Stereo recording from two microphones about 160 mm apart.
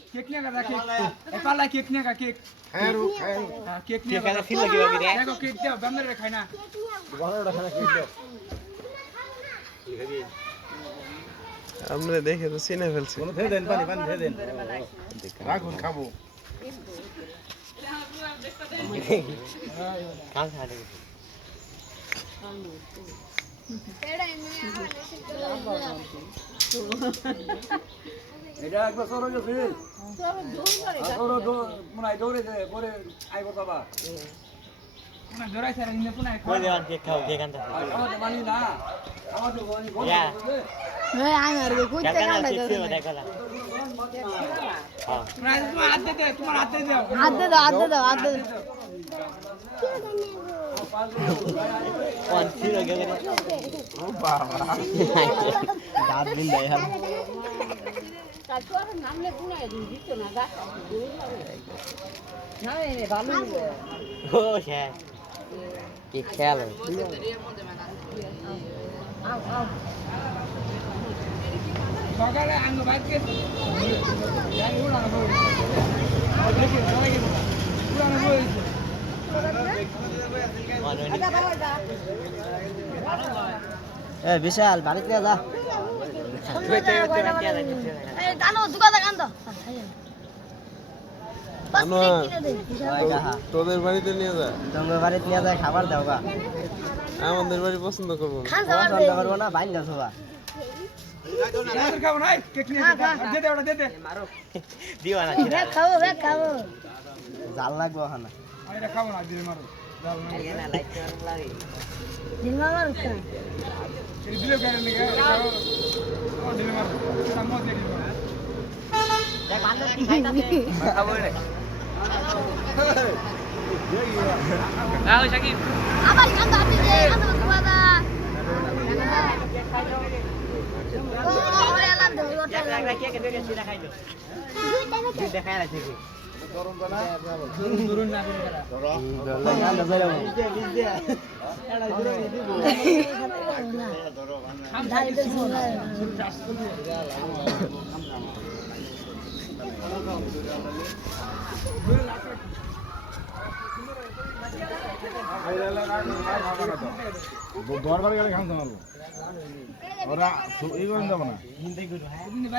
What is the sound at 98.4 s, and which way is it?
Speech, 15° left (ahead or behind).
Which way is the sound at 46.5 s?
40° left (ahead or behind).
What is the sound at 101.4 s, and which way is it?
Speech, 35° left (ahead or behind).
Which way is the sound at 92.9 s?
25° left (ahead or behind).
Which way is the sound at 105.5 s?
5° left (ahead or behind).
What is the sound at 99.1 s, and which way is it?
Speech, 30° left (ahead or behind).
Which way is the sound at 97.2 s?
35° left (ahead or behind).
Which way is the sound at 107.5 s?
25° left (ahead or behind).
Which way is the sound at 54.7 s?
35° left (ahead or behind).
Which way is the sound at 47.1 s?
5° left (ahead or behind).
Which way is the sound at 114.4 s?
35° left (ahead or behind).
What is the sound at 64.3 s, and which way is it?
Speech, 35° left (ahead or behind).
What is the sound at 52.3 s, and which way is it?
Speech, 35° left (ahead or behind).